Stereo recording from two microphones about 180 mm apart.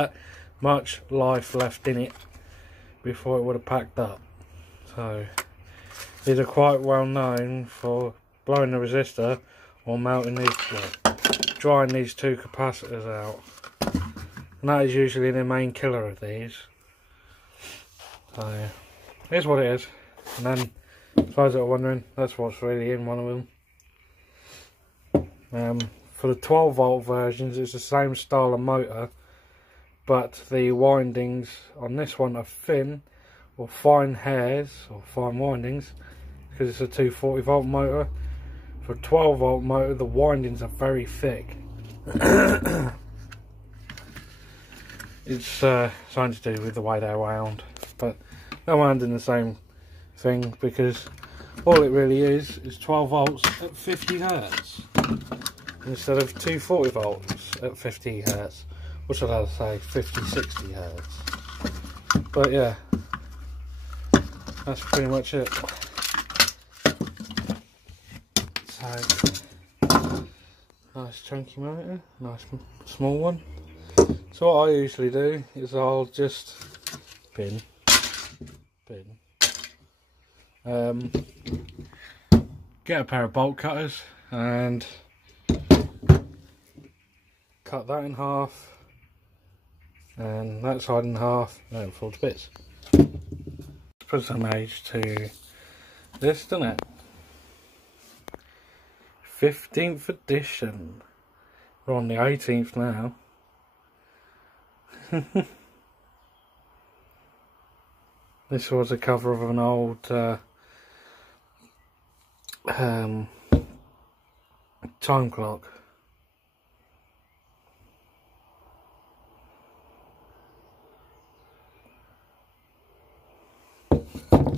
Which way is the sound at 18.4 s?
10° right (ahead or behind).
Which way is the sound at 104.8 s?
15° right (ahead or behind).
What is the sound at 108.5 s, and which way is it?
Speech, 15° right (ahead or behind).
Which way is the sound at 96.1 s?
15° right (ahead or behind).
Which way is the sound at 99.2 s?
15° right (ahead or behind).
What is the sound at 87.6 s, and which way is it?
Speech, 10° right (ahead or behind).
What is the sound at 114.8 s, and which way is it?
Speech, 20° right (ahead or behind).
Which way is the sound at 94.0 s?
15° right (ahead or behind).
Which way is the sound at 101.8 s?
15° right (ahead or behind).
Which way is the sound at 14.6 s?
5° left (ahead or behind).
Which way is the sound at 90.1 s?
15° right (ahead or behind).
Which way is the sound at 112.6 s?
10° right (ahead or behind).